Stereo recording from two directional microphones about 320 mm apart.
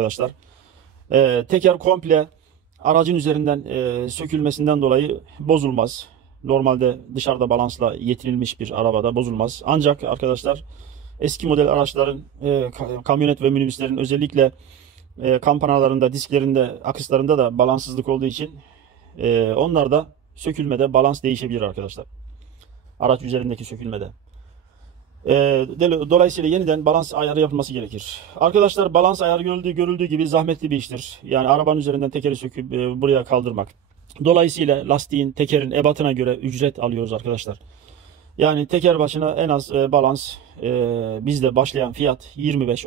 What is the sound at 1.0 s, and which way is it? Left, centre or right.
Speech, right.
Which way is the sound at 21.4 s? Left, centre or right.
Right.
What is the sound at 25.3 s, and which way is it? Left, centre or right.
Speech, right.